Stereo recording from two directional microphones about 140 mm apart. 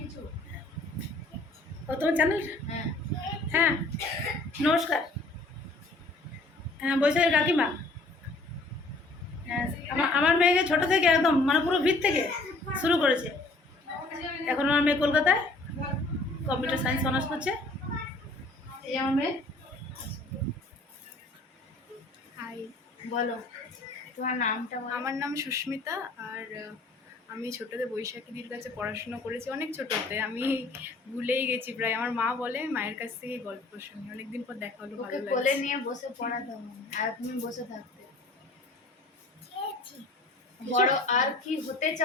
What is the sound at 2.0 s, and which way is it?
A woman's voice, 15° right (ahead or behind).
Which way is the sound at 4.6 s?
Centre (ahead or behind).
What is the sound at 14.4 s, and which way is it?
A woman's voice, 10° right (ahead or behind).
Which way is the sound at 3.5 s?
15° right (ahead or behind).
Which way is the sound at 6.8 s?
10° right (ahead or behind).